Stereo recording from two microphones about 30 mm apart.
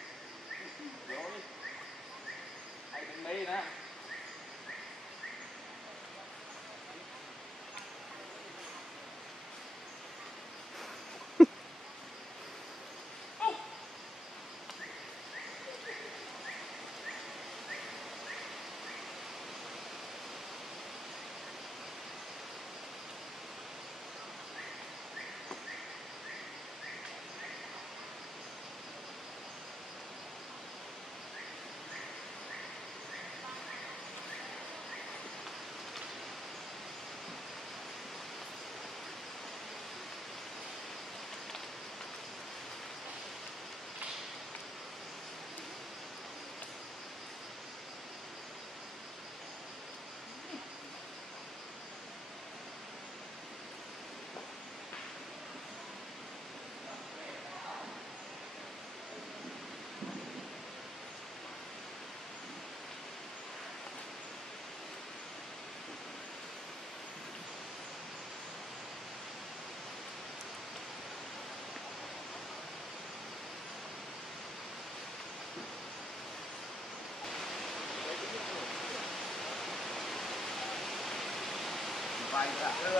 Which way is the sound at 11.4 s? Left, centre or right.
Centre.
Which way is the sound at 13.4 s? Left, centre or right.
Left.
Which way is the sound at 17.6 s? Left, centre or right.
Centre.